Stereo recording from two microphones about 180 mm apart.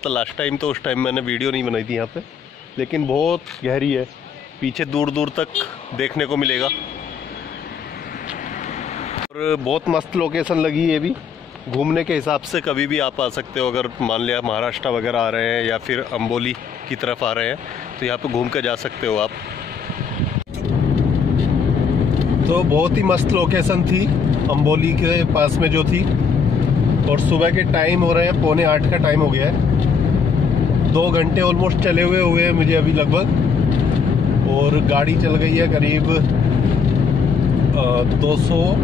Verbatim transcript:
Last time तो उस time मैंने वीडियो नहीं बनाई थी यहाँ पे, लेकिन बहुत गहरी है, पीछे दूर दूर तक देखने को मिलेगा और बहुत मस्त लोकेशन लगी है। भी घूमने के हिसाब से कभी भी आप आ सकते हो, अगर मान लिया महाराष्ट्र वगैरह आ रहे हैं या फिर अंबोली की तरफ आ रहे हैं तो यहाँ पे घूम के जा सकते हो आप। तो बहुत ही मस्त लोकेशन थी अंबोली के पास में जो थी, और सुबह के टाइम हो रहे हैं पौने आठ का टाइम हो गया है, दो घंटे ऑलमोस्ट चले हुए हुए हैं मुझे अभी लगभग, और गाड़ी चल गई है करीब दो सौ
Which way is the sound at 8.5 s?
40° left (ahead or behind).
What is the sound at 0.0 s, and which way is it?
Speech, 5° left (ahead or behind).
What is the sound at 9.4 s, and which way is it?
Speech, centre (ahead or behind).